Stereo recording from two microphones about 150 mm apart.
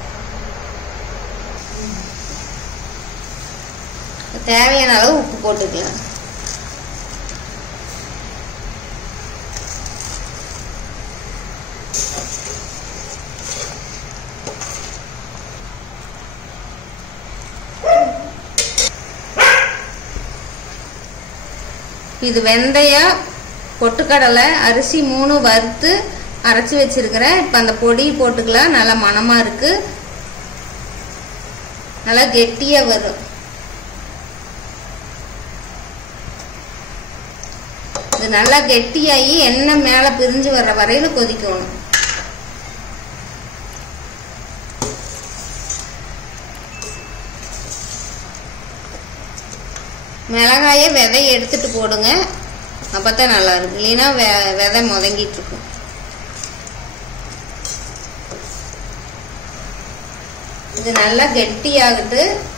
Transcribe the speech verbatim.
தேவையான அளவு உப்பு போட்டுக்கலாம். இது வெந்தயம், பொட்டுக்கடலை, அரிசி மூணு வறுத்து அரைச்சி வச்சிருக்கிறேன். இப்போ அந்த பொடி போட்டுக்கலாம். நல்லா மணமா இருக்கு, நல்லா கெட்டியா வரும். இது நல்லா கெட்டியாகி எண்ணெய் மேல பிரிஞ்சு வர்ற வரையில கொதிக்கணும். மிளகாய விதை எடுத்துட்டு போடுங்க, அப்பதான் நல்லா இருக்கு. இல்லைன்னா விதை முதங்கிட்டு இருக்கும். இது நல்லா கெட்டியாகிட்டு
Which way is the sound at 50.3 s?
50° right (ahead or behind).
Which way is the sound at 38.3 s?
65° right (ahead or behind).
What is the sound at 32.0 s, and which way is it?
A woman's voice, 70° right (ahead or behind).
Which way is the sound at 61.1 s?
65° right (ahead or behind).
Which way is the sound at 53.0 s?
50° right (ahead or behind).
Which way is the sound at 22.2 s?
90° right.